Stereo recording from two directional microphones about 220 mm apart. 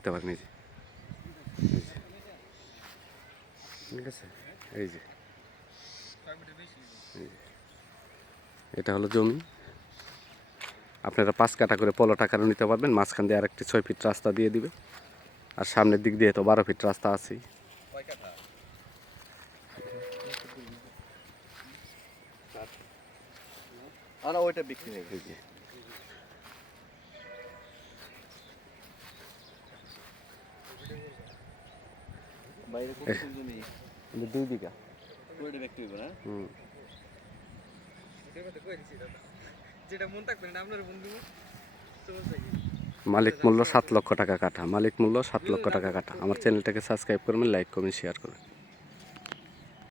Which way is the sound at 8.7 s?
20° left (ahead or behind).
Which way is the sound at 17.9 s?
45° left (ahead or behind).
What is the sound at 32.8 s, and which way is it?
Speech, 10° left (ahead or behind).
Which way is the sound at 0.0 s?
5° left (ahead or behind).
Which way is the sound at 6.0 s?
65° left (ahead or behind).